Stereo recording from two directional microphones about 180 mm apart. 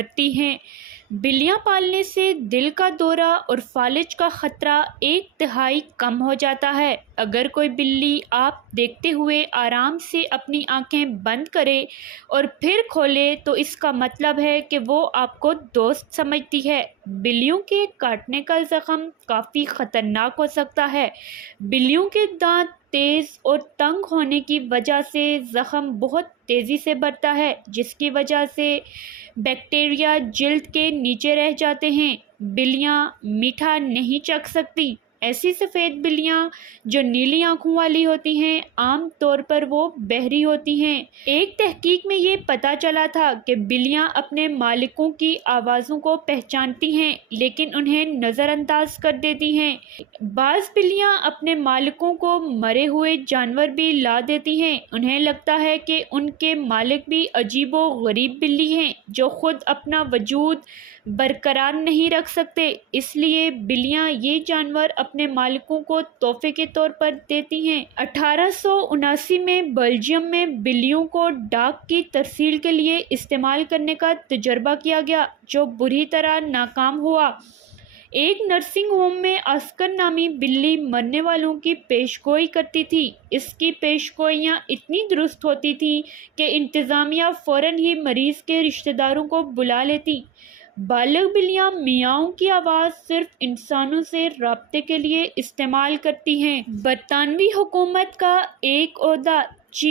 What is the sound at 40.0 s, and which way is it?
A woman's voice, 50° right (ahead or behind).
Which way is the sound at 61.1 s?
50° right (ahead or behind).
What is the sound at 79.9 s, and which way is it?
A woman's voice, 50° right (ahead or behind).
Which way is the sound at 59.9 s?
45° right (ahead or behind).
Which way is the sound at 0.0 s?
55° right (ahead or behind).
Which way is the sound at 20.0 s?
55° right (ahead or behind).